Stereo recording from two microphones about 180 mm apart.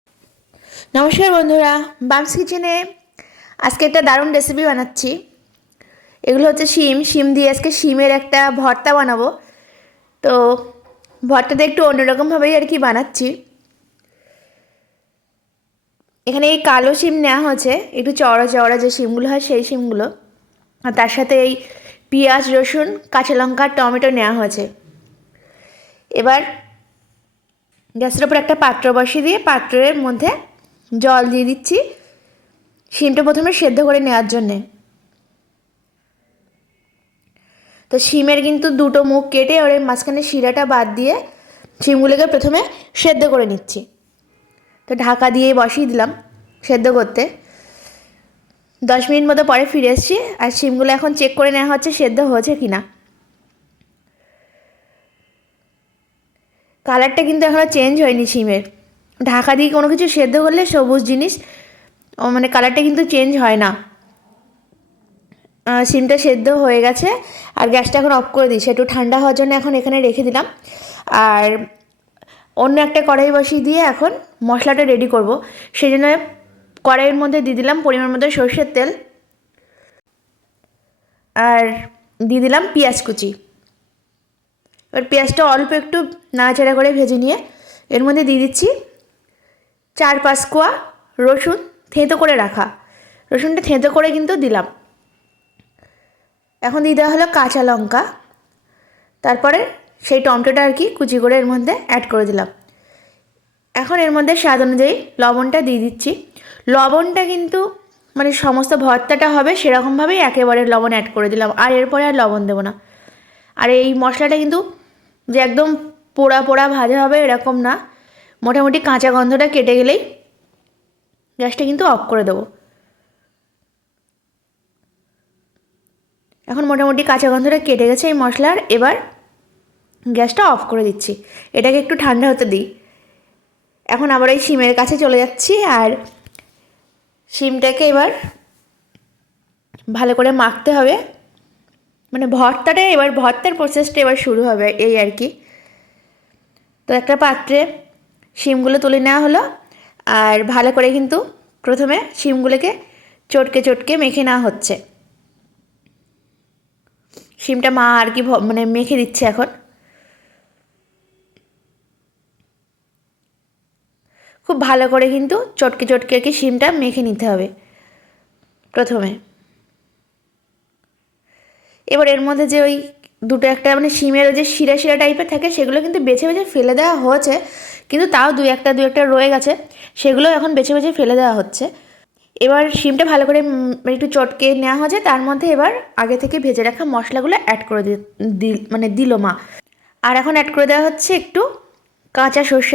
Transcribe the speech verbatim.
নমস্কার বন্ধুরা, বামস কিচেনে আজকে একটা দারুণ রেসিপি বানাচ্ছি। এগুলো হচ্ছে শিম শিম দিয়ে আজকে শিমের একটা ভর্তা বানাবো। তো ভর্তাটা একটু অন্যরকমভাবেই আর কি বানাচ্ছি। এখানে এই কালো শিম নেওয়া হয়েছে, একটু চওড়া চওড়া যে শিমগুলো হয় সেই শিমগুলো, আর তার সাথে এই পেঁয়াজ, রসুন, কাঁচা লঙ্কা, টমেটো নেওয়া হয়েছে। এবার গ্যাসের ওপর একটা পাত্র বসিয়ে দিয়ে পাত্রের মধ্যে জল দিয়ে দিচ্ছি শিমটা প্রথমে সেদ্ধ করে নেওয়ার জন্যে। তো শিমের কিন্তু দুটো মুখ কেটে ওর মাঝখানে শিরাটা বাদ দিয়ে শিমগুলোকে প্রথমে সেদ্ধ করে নিচ্ছি। তো ঢাকা দিয়ে বসিয়ে দিলাম সেদ্ধ করতে। দশ মিনিট মতো পরে ফিরে এসেছি, আর শিমগুলো এখন চেক করে নেওয়া হচ্ছে সেদ্ধ হয়েছে কি না। কালারটা কিন্তু এখনও চেঞ্জ হয়নি শিমের। ঢাকা দিয়ে কোনো কিছু সেদ্ধ করলে সবুজ জিনিস মানে কালারটা কিন্তু চেঞ্জ হয় না। শিমটা সেদ্ধ হয়ে গেছে, আর গ্যাসটা এখন অফ করে দিই। একটু ঠান্ডা হওয়ার জন্য এখন এখানে রেখে দিলাম, আর অন্য একটা কড়াই বসিয়ে দিয়ে এখন মশলাটা রেডি করব। সেই জন্য কড়াইয়ের মধ্যে দিয়ে দিলাম পরিমাণ মতো সরষের তেল, আর দিয়ে দিলাম পেঁয়াজ কুচি। এবার পেঁয়াজটা অল্প একটু নাড়াচাড়া করে ভেজে নিয়ে এর মধ্যে দিয়ে দিচ্ছি চার পাঁচ কোয়া রসুন, থেঁতো করে রাখা রসুনটা থেঁতো করে কিন্তু দিলাম। এখন দিয়ে দেওয়া হলো কাঁচা লঙ্কা, তারপরে সেই টমেটোটা আর কি কুচি করে এর মধ্যে অ্যাড করে দিলাম। এখন এর মধ্যে স্বাদ অনুযায়ী লবণটা দিয়ে দিচ্ছি। লবণটা কিন্তু মানে সমস্ত ভর্তাটা হবে সেরকমভাবেই একেবারে লবণ অ্যাড করে দিলাম, আর এরপরে আর লবণ দেবো না। আর এই মশলাটা কিন্তু যে একদম পোড়া পোড়া ভাজা হবে এরকম না, মোটামুটি কাঁচা গন্ধটা কেটে গেলেই গ্যাসটা কিন্তু অফ করে দেবো। এখন মোটামুটি কাঁচা গন্ধটা কেটে গেছে এই মশলার, এবার গ্যাসটা অফ করে দিচ্ছি। এটাকে একটু ঠান্ডা হতে দিই। এখন আবার এই শিমের কাছে চলে যাচ্ছি, আর শিমটাকে এবার ভালো করে মাখতে হবে। মানে ভর্তাটা এবার ভর্তার প্রসেসটা এবার শুরু হবে এই আর কি। তো একটা পাত্রে শিমগুলো তুলে নেওয়া হলো, আর ভালো করে কিন্তু প্রথমে শিমগুলোকে চটকে চটকে মেখে নেওয়া হচ্ছে। শিমটা মা আর কি মানে মেখে দিচ্ছে এখন। খুব ভালো করে কিন্তু চটকে চটকে আর কি শিমটা মেখে নিতে হবে প্রথমে। এবার এর মধ্যে যে ওই দুটো একটা মানে শিমের যে শিরা শিরা টাইপের থাকে সেগুলো কিন্তু বেছে বেছে ফেলে দেওয়া হয়েছে, কিন্তু তাও দুই একটা দুই একটা রয়ে গেছে, সেগুলো এখন বেছে বেছে ফেলে দেওয়া হচ্ছে। এবার শিমটা ভালো করে একটু চটকে নেওয়া হয়েছে, তার মধ্যে এবার আগে থেকে ভেজে রাখা মশলাগুলো অ্যাড করে দি মানে দিল মা। আর এখন অ্যাড করে দেওয়া হচ্ছে একটু কাঁচা সর্ষে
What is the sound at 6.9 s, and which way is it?
A woman's voice, 10° left (ahead or behind).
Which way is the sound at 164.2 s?
10° left (ahead or behind).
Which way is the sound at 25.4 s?
10° left (ahead or behind).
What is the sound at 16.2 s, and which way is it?
A woman's voice, 10° left (ahead or behind).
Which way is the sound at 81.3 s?
10° left (ahead or behind).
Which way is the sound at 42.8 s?
25° left (ahead or behind).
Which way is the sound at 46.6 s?
15° left (ahead or behind).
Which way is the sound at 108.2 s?
15° left (ahead or behind).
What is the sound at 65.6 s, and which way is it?
A woman's voice, 15° left (ahead or behind).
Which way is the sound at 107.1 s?
10° left (ahead or behind).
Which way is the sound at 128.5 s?
10° left (ahead or behind).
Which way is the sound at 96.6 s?
15° left (ahead or behind).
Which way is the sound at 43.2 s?
20° left (ahead or behind).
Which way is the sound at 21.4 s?
10° left (ahead or behind).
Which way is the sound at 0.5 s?
30° left (ahead or behind).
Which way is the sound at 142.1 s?
10° left (ahead or behind).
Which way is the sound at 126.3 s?
10° left (ahead or behind).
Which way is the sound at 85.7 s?
15° left (ahead or behind).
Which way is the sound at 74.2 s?
5° left (ahead or behind).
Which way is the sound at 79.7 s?
15° left (ahead or behind).